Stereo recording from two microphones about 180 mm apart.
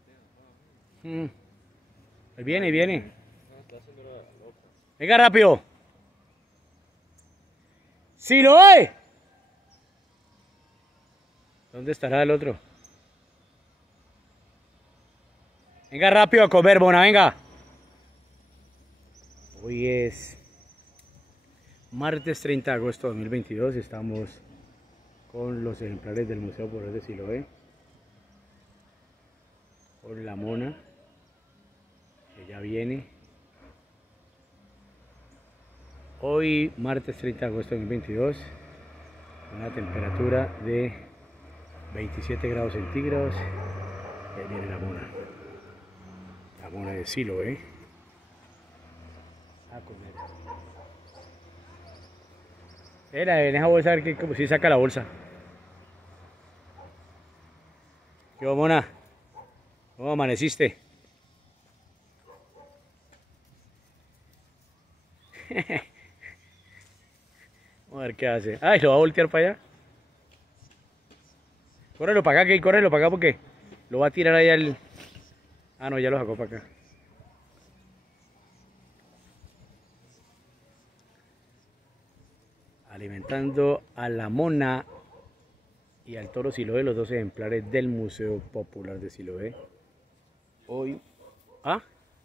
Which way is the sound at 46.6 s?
Centre (ahead or behind).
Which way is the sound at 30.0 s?
5° left (ahead or behind).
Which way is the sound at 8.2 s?
15° right (ahead or behind).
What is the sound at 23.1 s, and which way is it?
Speech, centre (ahead or behind).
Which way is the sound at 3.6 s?
55° left (ahead or behind).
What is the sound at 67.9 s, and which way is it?
Speech, 5° right (ahead or behind).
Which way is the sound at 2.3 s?
Centre (ahead or behind).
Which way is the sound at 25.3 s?
15° left (ahead or behind).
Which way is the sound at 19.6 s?
10° right (ahead or behind).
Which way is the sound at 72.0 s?
5° right (ahead or behind).